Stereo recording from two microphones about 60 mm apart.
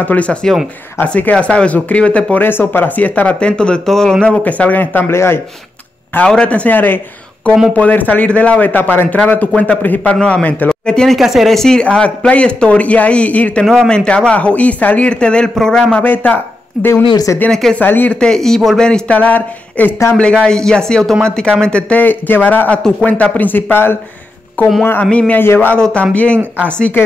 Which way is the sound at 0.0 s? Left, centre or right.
Left.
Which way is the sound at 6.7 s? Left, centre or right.
Left.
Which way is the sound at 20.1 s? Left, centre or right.
Centre.